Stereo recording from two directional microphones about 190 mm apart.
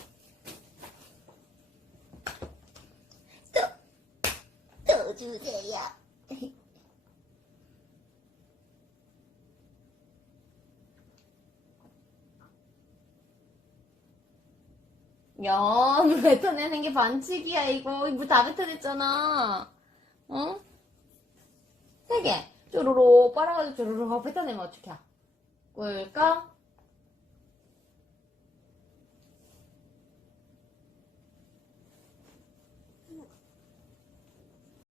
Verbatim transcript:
都都就这样。야, 물 뱉어내는 게 반칙이야, 이거. 물 다 뱉어냈잖아. 어? 세 개. 쪼로로 빨아가지고 쪼로로 하고 뱉어내면 어떡해? 꿀까?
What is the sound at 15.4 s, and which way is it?
A woman's voice, 10° right (ahead or behind).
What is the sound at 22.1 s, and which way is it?
A woman's voice, 15° right (ahead or behind).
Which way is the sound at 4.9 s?
25° right (ahead or behind).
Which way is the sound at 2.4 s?
20° right (ahead or behind).